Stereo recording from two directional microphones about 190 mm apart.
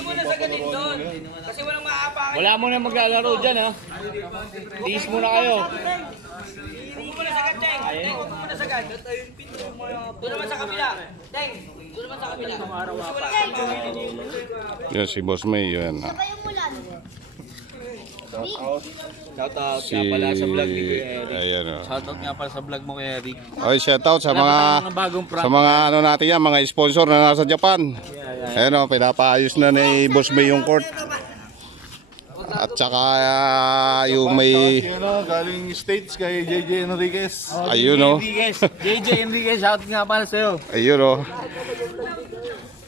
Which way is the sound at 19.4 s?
50° right (ahead or behind).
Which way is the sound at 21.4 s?
30° right (ahead or behind).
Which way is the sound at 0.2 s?
30° right (ahead or behind).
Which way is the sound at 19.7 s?
30° right (ahead or behind).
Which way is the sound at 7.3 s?
30° right (ahead or behind).